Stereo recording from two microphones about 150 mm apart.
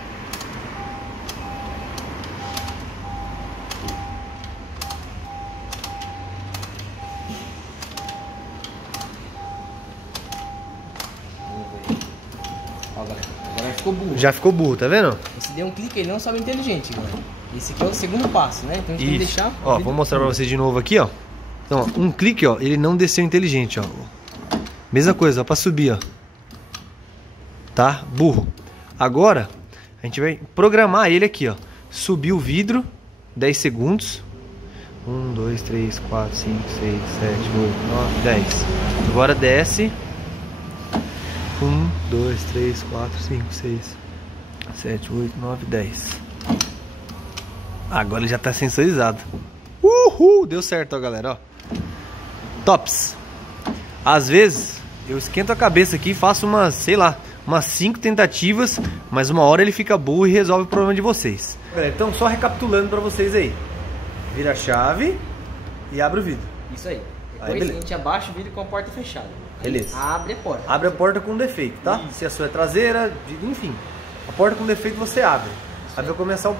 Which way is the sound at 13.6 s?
10° right (ahead or behind).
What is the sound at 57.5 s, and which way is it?
A man's voice, 10° right (ahead or behind).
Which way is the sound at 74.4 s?
15° right (ahead or behind).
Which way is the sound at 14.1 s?
10° right (ahead or behind).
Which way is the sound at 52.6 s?
5° right (ahead or behind).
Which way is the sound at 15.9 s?
60° left (ahead or behind).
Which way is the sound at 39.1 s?
10° right (ahead or behind).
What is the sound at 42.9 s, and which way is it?
Speech, centre (ahead or behind).